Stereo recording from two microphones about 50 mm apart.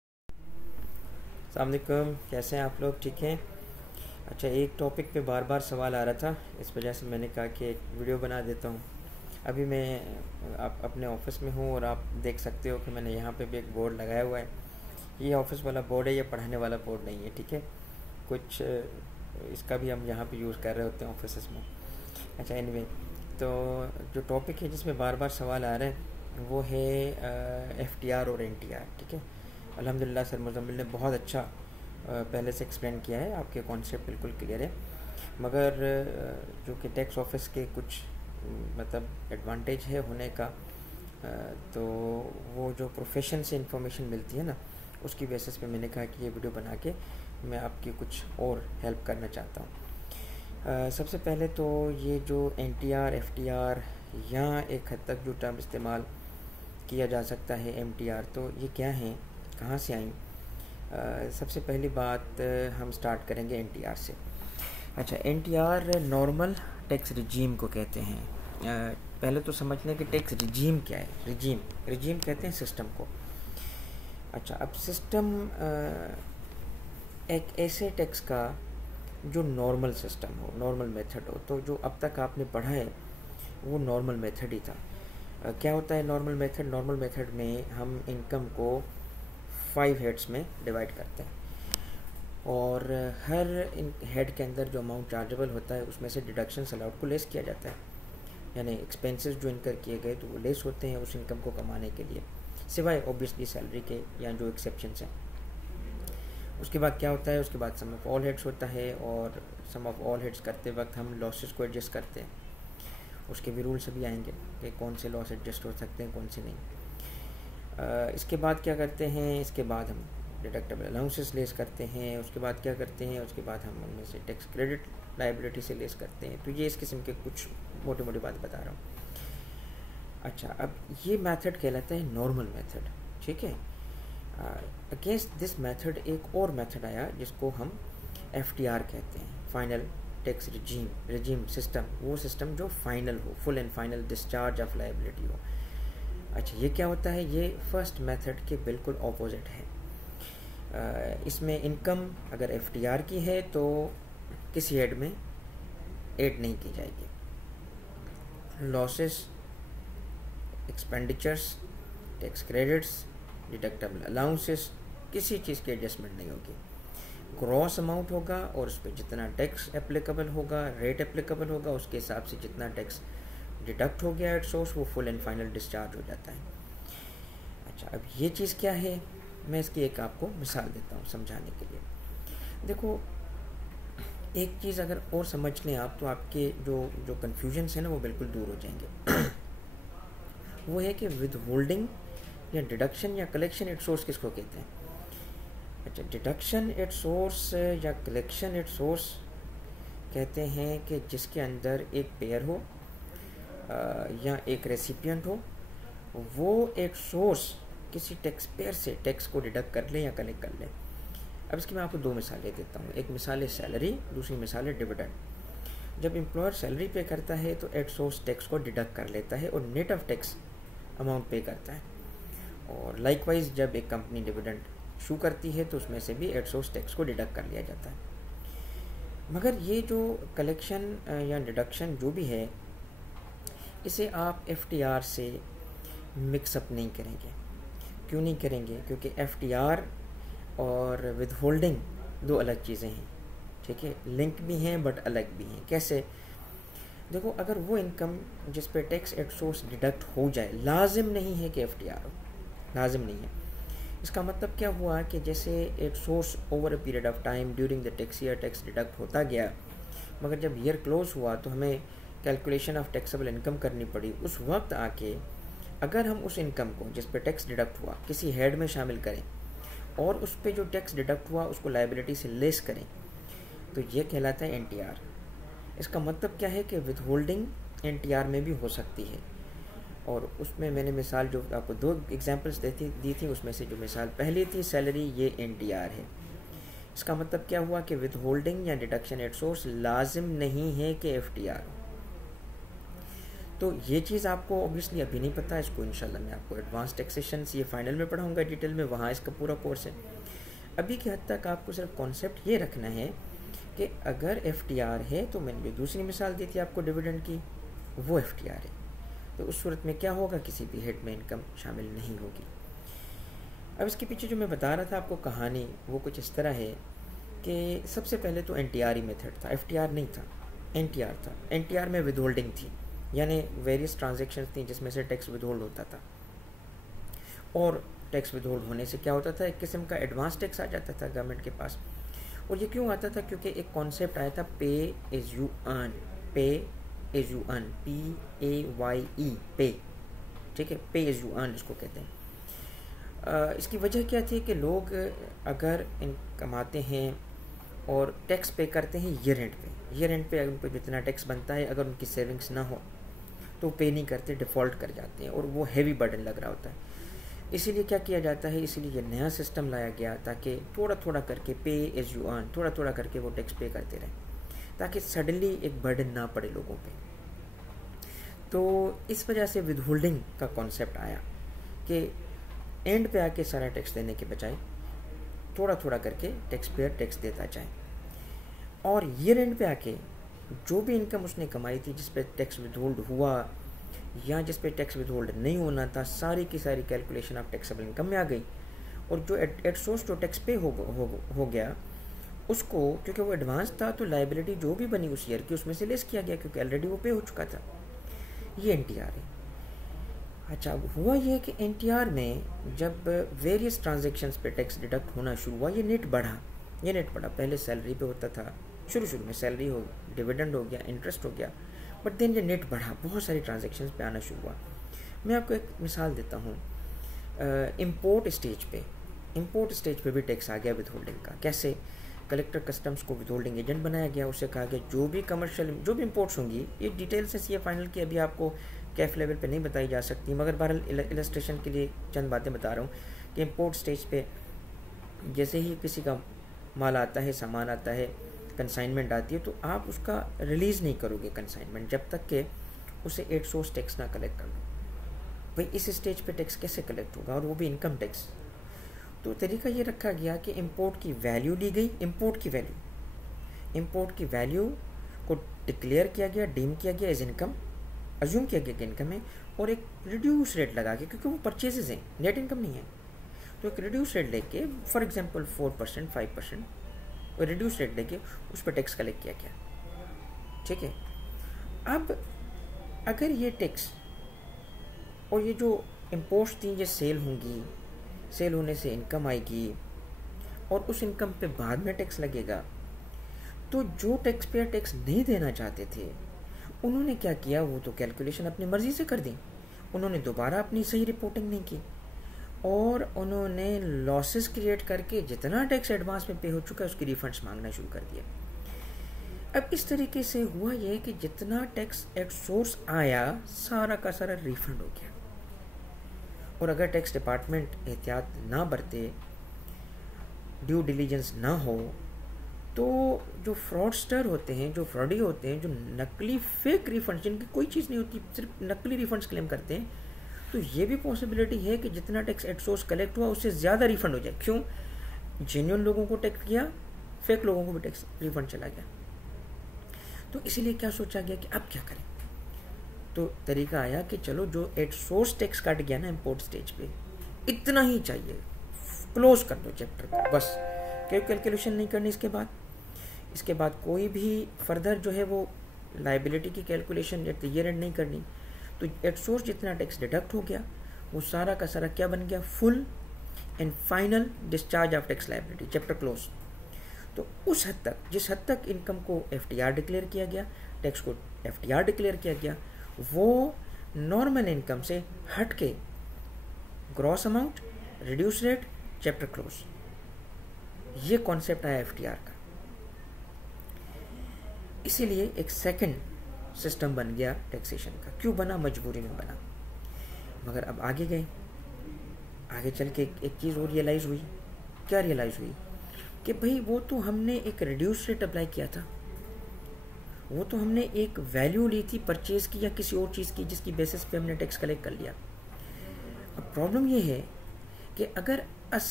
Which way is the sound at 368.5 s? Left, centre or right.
Left.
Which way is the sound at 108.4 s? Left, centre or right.
Centre.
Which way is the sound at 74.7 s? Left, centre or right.
Centre.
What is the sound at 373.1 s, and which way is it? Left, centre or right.
Speech, centre.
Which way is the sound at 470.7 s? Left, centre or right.
Left.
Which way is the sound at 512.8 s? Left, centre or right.
Centre.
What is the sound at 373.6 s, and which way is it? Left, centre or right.
Speech, centre.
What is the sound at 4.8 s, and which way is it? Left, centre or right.
Speech, centre.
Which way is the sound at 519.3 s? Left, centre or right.
Centre.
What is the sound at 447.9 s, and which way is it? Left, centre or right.
Speech, centre.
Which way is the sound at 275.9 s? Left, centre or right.
Centre.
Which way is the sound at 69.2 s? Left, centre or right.
Centre.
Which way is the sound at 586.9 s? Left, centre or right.
Centre.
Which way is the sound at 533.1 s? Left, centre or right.
Centre.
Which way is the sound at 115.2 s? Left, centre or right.
Centre.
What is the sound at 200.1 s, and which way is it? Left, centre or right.
Speech, centre.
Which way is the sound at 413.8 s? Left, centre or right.
Left.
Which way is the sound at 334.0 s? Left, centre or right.
Centre.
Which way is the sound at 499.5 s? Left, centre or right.
Centre.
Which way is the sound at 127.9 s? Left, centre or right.
Centre.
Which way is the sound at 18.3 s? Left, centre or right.
Left.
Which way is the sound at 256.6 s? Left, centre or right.
Centre.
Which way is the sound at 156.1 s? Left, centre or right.
Centre.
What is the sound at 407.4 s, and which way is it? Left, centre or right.
Speech, centre.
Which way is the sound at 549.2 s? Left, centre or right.
Centre.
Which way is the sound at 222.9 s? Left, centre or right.
Centre.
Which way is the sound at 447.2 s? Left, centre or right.
Centre.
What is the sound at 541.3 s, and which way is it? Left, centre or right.
Speech, centre.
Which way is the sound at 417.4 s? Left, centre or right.
Centre.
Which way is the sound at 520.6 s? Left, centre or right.
Centre.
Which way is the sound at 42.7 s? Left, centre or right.
Centre.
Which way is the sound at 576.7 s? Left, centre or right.
Centre.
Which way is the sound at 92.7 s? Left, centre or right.
Centre.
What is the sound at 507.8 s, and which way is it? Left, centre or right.
Speech, centre.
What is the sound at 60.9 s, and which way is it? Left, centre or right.
Speech, centre.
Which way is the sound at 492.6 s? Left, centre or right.
Centre.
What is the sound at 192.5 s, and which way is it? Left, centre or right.
Speech, centre.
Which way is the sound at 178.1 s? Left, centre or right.
Centre.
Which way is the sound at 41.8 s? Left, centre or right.
Left.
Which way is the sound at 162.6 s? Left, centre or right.
Centre.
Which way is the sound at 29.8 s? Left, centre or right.
Centre.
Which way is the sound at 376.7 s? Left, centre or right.
Centre.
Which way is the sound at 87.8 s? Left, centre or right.
Left.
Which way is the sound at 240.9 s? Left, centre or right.
Centre.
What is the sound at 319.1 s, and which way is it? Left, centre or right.
Speech, centre.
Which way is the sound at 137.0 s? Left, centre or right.
Centre.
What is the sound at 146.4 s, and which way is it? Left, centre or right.
Speech, centre.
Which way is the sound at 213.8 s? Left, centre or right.
Centre.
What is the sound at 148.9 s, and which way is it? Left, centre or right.
Speech, left.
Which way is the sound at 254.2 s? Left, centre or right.
Centre.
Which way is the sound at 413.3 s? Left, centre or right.
Centre.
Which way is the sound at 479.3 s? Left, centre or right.
Centre.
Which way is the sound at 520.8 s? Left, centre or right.
Centre.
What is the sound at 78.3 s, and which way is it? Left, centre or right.
Speech, centre.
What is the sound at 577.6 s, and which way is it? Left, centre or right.
Speech, centre.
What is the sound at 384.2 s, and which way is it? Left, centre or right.
Speech, centre.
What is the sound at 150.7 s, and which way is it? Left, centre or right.
Speech, centre.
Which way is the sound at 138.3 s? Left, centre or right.
Centre.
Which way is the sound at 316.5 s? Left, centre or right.
Centre.